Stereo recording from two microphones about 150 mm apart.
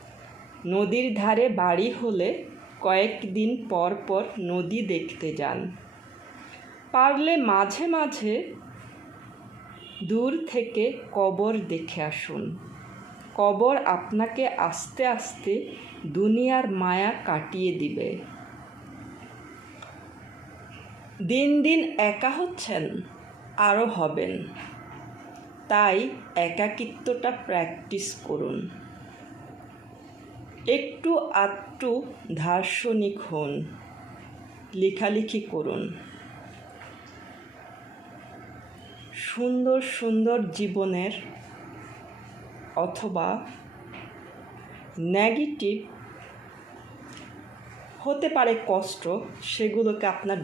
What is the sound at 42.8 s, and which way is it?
Speech, 40° left (ahead or behind).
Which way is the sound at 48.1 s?
40° left (ahead or behind).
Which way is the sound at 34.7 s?
40° left (ahead or behind).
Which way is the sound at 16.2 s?
30° left (ahead or behind).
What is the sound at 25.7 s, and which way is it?
A woman's voice, 35° left (ahead or behind).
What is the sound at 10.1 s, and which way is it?
Speech, 35° left (ahead or behind).